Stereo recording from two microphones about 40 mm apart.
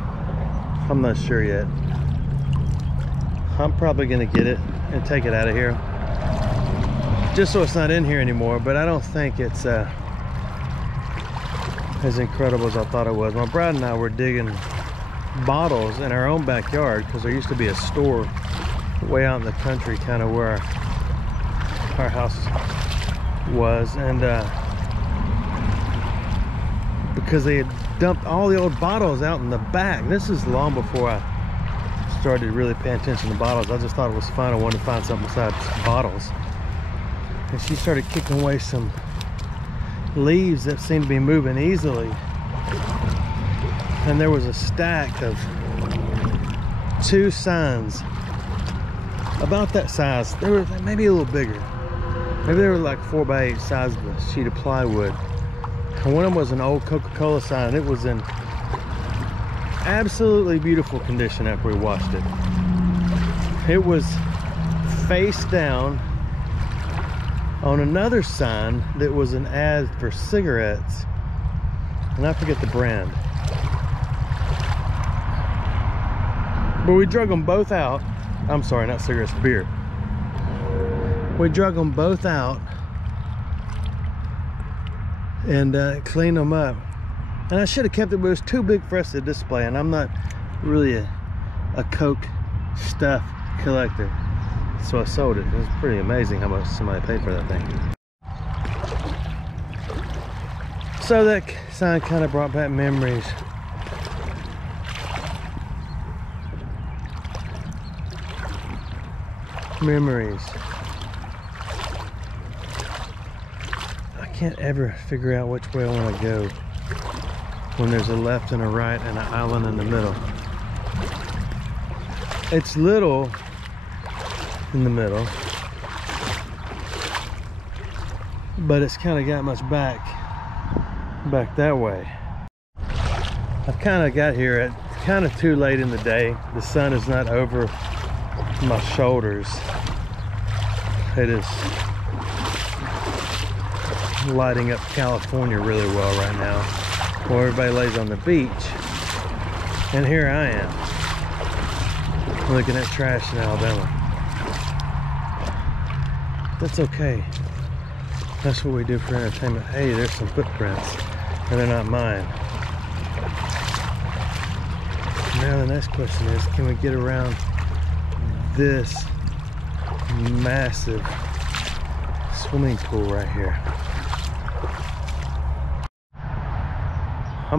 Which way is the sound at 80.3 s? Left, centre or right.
Right.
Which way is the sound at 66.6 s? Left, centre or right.
Centre.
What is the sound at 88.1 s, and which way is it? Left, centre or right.
Speech, left.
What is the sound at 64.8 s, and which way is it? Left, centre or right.
Vehicle, left.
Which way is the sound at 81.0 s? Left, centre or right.
Centre.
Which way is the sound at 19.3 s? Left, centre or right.
Centre.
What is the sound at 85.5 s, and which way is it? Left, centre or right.
Speech, right.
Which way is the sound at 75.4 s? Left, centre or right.
Right.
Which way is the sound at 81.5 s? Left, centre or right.
Left.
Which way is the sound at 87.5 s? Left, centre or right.
Right.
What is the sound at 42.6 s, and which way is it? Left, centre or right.
Boat, right.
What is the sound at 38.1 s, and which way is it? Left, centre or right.
Speech, right.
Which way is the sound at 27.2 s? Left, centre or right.
Centre.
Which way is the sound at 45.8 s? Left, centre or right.
Right.